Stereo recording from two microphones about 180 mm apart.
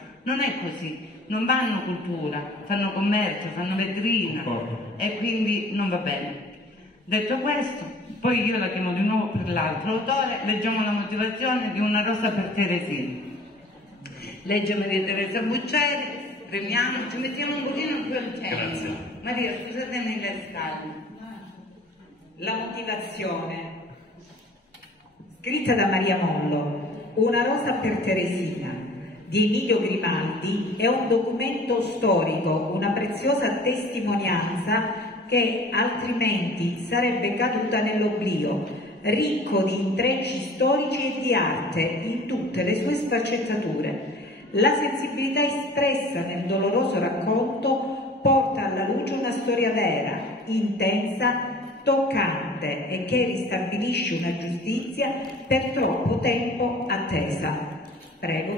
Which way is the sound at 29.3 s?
70° left (ahead or behind).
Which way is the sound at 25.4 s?
70° left (ahead or behind).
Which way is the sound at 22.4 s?
65° left (ahead or behind).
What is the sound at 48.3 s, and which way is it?
A woman's voice, 70° left (ahead or behind).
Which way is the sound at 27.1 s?
70° left (ahead or behind).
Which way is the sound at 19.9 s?
65° left (ahead or behind).